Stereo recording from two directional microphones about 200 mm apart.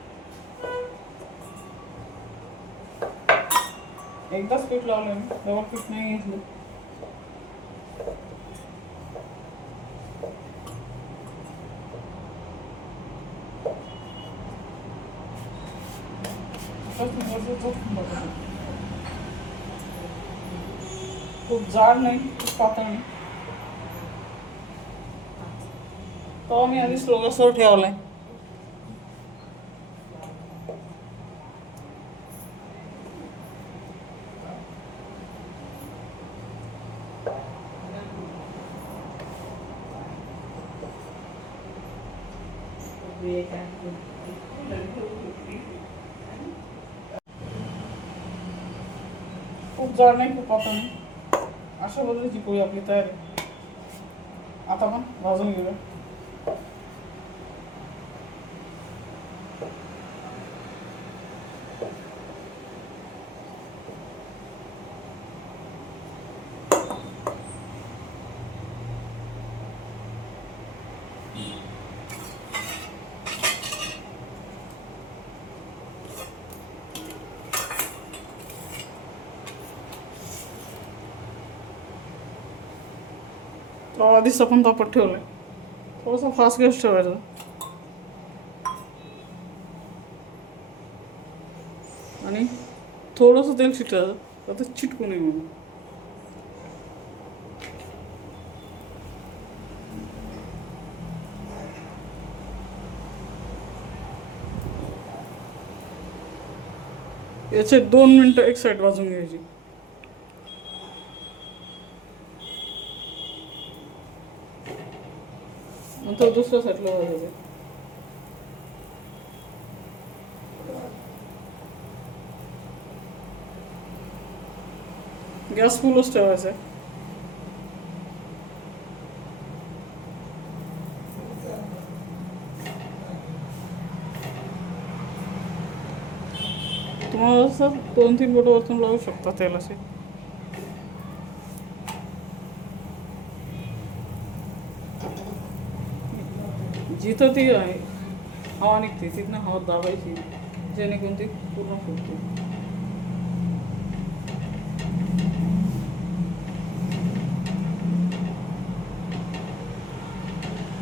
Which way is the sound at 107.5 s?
55° right (ahead or behind).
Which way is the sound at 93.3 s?
60° right (ahead or behind).